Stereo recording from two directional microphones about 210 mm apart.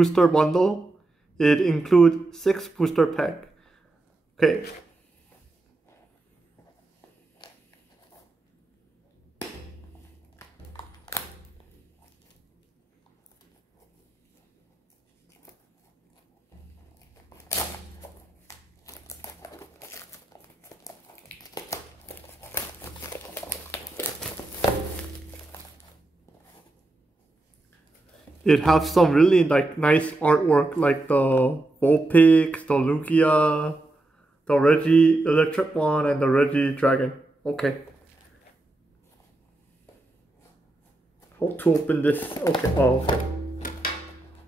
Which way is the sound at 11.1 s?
10° left (ahead or behind).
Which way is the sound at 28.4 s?
Centre (ahead or behind).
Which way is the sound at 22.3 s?
10° left (ahead or behind).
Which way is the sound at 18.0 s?
15° left (ahead or behind).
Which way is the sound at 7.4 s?
20° left (ahead or behind).